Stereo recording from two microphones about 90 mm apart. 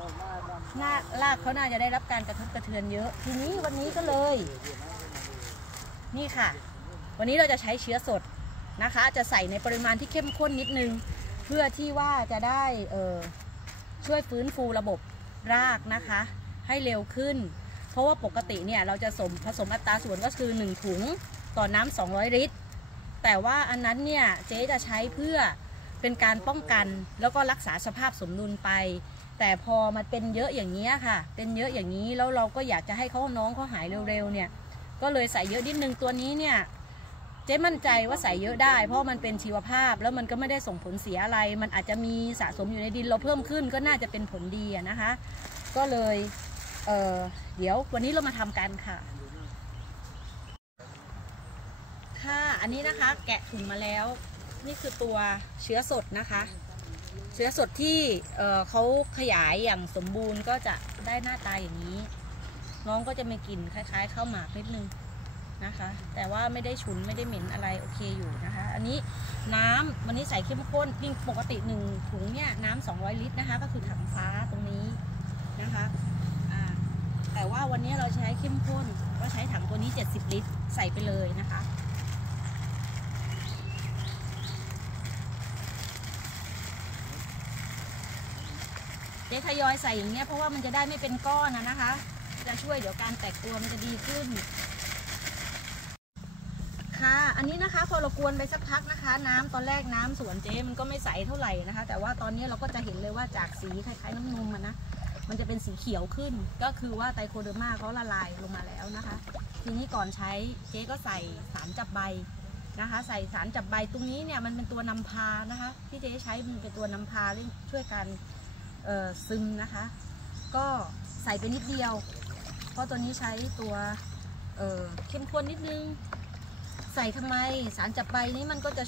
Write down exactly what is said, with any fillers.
น่ารากเขาน่าจะได้รับการกระทบกระเทือนเยอะทีนี้วันนี้ก็เลยนี่ค่ะวันนี้เราจะใช้เชื้อสดนะคะจะใส่ในปริมาณที่เข้มข้นนิดนึงเพื่อที่ว่าจะได้เอ่อช่วยฟื้นฟูระบบรากนะคะให้เร็วขึ้นเพราะว่าปกติเนี่ยเราจะผสมผสมอัตราส่วนก็คือหนึ่งถุงต่อน้ำสองร้อยลิตรแต่ว่าอันนั้นเนี่ยเจ๊จะใช้เพื่อเป็นการป้องกันแล้วก็รักษาสภาพสมดุลไปแต่พอมันเป็นเยอะอย่างนี้ค่ะเป็นเยอะอย่างนี้แล้วเราก็อยากจะให้เขาน้องเขาหายเร็วๆเนี่ยก็เลยใส่เยอะนิดนึงตัวนี้เนี่ยเจ๊มั่นใจว่าใส่เยอะได้เพราะมันเป็นชีวภาพแล้วมันก็ไม่ได้ส่งผลเสียอะไรมันอาจจะมีสะสมอยู่ในดินเราเพิ่มขึ้นก็น่าจะเป็นผลดีนะคะก็เลยเอ่อเดี๋ยววันนี้เรามาทำกันค่ะค่ะอันนี้นะคะแกะถุงมาแล้วนี่คือตัวเชื้อสดนะคะเชื้อสดที่เอ่อเขาขยายอย่างสมบูรณ์ก็จะได้หน้าตาอย่างนี้น้องก็จะมีกลิ่นคล้ายๆข้าวหมากนิดนึงนะคะแต่ว่าไม่ได้ฉุนไม่ได้เหม็นอะไรโอเคอยู่นะคะอันนี้น้ำวันนี้ใส่เข้มข้นยิ่งปกติหนึ่งถุงเนี่ยน้ำสองร้อยลิตรนะคะก็คือถังฟ้าตรงนี้นะคะอ่าแต่ว่าวันนี้เราใช้เข้มข้นก็ใช้ถังตัวนี้เจ็ดสิบลิตรใส่ไปเลยนะคะเจ๊ทยอยใส่อย่างเงี้ยเพราะว่ามันจะได้ไม่เป็นก้อนนะนะคะจะช่วยเดี๋ยวการแตกตัวมันจะดีขึ้นค่ะอันนี้นะคะพอเรากวนไปสักพักนะคะน้ำตอนแรกน้ำสวนเจ๊มันก็ไม่ใสเท่าไหร่นะคะแต่ว่าตอนนี้เราก็จะเห็นเลยว่าจากสีคล้ายๆน้ำนมมันนะมันจะเป็นสีเขียวขึ้นก็คือว่าไตโคเดอร์มาเขาละลายลงมาแล้วนะคะทีนี้ก่อนใช้เจ๊ก็ใส่สารจับใบนะคะใส่สารจับใบตรงนี้เนี่ยมันเป็นตัวนำพานะคะที่เจ๊ใช้มันเป็นตัวนำพาช่วยการเอ่อซึมนะคะก็ใส่ไปนิดเดียวเพราะตัวนี้ใช้ตัวเอ่อเข้มข้นนิดนึงใส่ทำไมสารจับใบนี้มันก็จะ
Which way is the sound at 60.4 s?
80° left.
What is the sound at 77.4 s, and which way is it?
Speech, 80° left.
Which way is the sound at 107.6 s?
45° left (ahead or behind).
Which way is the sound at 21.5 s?
55° left (ahead or behind).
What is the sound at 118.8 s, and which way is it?
A woman's voice, 50° left (ahead or behind).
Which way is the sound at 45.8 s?
50° left (ahead or behind).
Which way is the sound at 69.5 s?
90° left.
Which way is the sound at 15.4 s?
55° left (ahead or behind).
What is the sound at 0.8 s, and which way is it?
Speech, 45° left (ahead or behind).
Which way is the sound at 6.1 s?
45° left (ahead or behind).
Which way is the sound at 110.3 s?
60° left (ahead or behind).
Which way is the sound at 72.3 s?
70° left (ahead or behind).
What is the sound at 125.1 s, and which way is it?
Speech, 70° left (ahead or behind).